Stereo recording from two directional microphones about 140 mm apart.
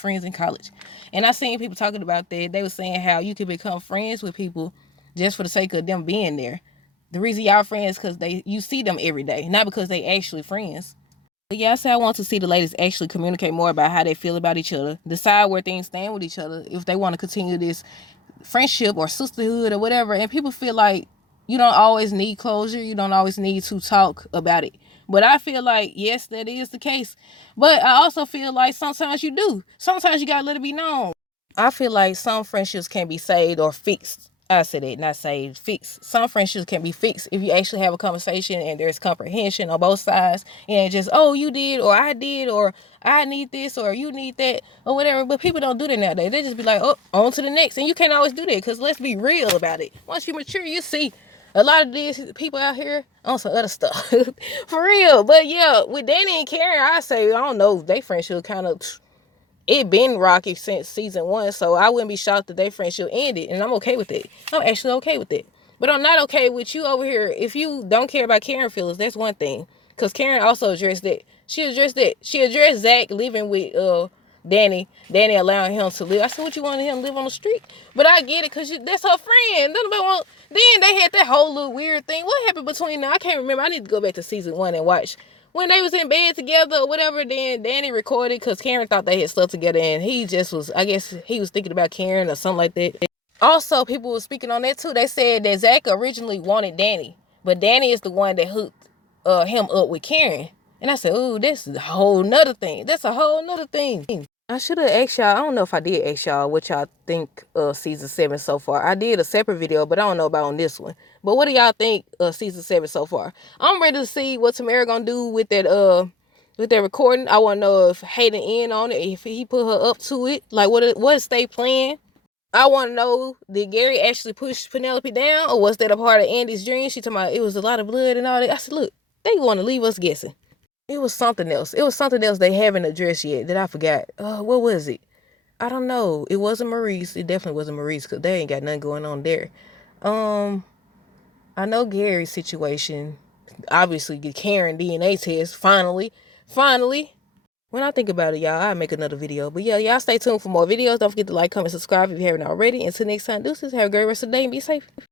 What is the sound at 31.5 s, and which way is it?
Speech, 25° left (ahead or behind).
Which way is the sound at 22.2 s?
30° left (ahead or behind).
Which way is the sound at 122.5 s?
25° left (ahead or behind).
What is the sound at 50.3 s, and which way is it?
Speech, centre (ahead or behind).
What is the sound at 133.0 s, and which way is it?
Speech, 20° left (ahead or behind).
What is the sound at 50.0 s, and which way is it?
A man's voice, 25° left (ahead or behind).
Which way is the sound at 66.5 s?
40° left (ahead or behind).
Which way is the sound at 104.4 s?
20° left (ahead or behind).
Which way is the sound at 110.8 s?
25° left (ahead or behind).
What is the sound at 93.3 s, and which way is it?
Speech, 25° left (ahead or behind).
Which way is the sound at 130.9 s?
20° left (ahead or behind).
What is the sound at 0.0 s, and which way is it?
Speech, 40° left (ahead or behind).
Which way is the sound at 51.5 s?
30° left (ahead or behind).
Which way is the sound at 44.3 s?
45° left (ahead or behind).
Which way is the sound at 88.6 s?
40° left (ahead or behind).